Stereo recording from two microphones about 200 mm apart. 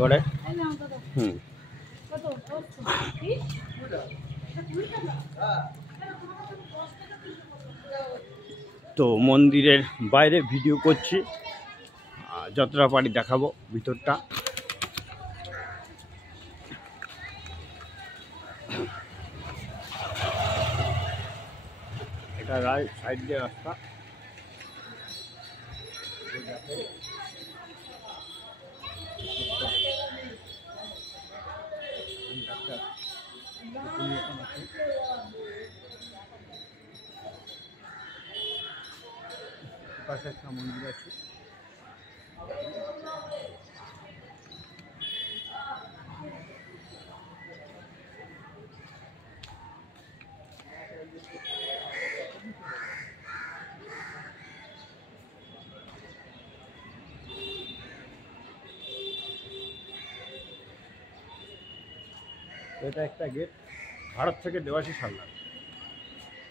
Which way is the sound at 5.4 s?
60° left (ahead or behind).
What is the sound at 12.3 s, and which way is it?
Speech, centre (ahead or behind).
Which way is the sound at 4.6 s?
50° left (ahead or behind).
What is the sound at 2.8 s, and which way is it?
Speech, 10° left (ahead or behind).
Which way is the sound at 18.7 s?
5° left (ahead or behind).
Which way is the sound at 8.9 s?
10° right (ahead or behind).